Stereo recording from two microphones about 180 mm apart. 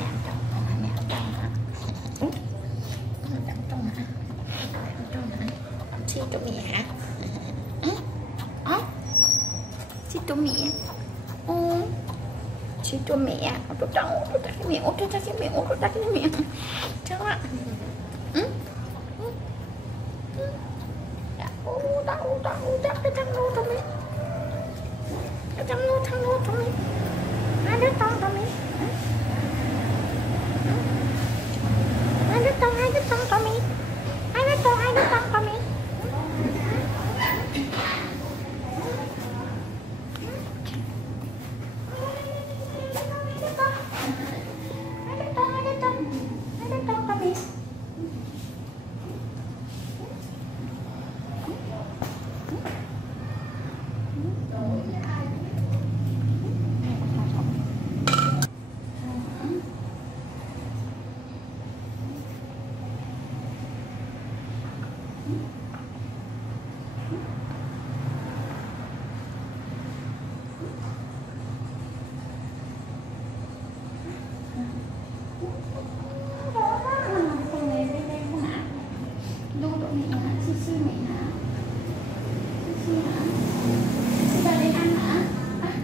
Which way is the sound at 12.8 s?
5° right (ahead or behind).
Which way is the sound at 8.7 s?
25° right (ahead or behind).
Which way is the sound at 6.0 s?
30° right (ahead or behind).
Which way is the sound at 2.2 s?
10° right (ahead or behind).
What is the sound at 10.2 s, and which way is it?
Speech, 10° right (ahead or behind).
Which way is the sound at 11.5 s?
5° right (ahead or behind).